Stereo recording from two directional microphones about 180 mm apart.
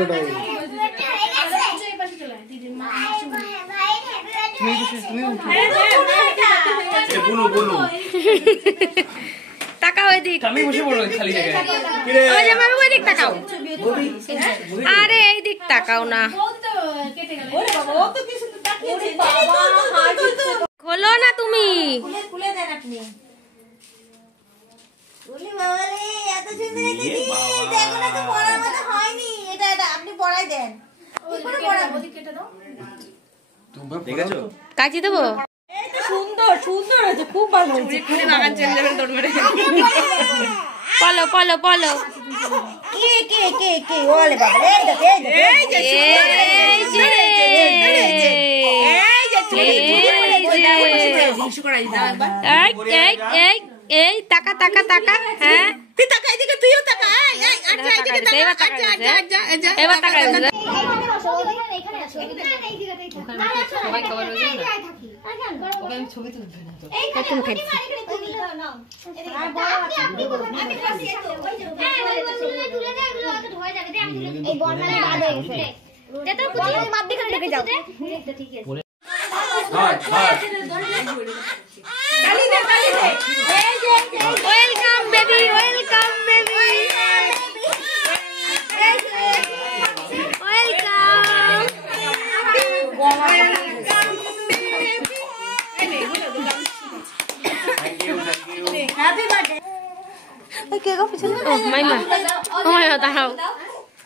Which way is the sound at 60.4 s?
10° left (ahead or behind).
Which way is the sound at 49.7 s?
5° left (ahead or behind).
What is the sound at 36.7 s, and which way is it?
A woman's voice, 70° right (ahead or behind).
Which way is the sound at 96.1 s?
60° right (ahead or behind).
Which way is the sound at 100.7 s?
20° left (ahead or behind).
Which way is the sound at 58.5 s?
60° right (ahead or behind).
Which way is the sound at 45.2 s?
65° right (ahead or behind).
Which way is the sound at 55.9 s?
75° right (ahead or behind).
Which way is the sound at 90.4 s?
10° left (ahead or behind).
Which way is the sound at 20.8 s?
Centre (ahead or behind).